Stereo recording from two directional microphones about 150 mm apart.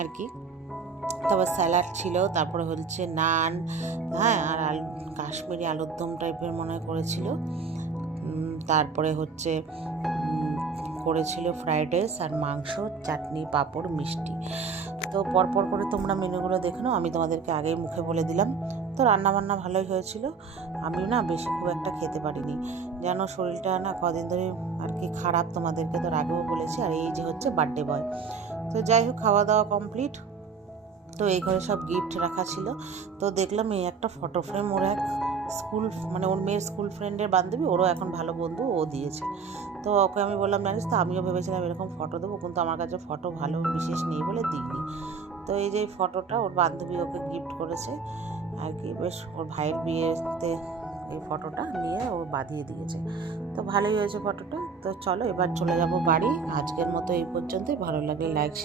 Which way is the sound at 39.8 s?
50° right (ahead or behind).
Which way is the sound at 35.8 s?
45° right (ahead or behind).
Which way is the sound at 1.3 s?
50° right (ahead or behind).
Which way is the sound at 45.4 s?
45° right (ahead or behind).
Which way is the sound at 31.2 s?
50° right (ahead or behind).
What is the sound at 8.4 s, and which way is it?
Speech, 50° right (ahead or behind).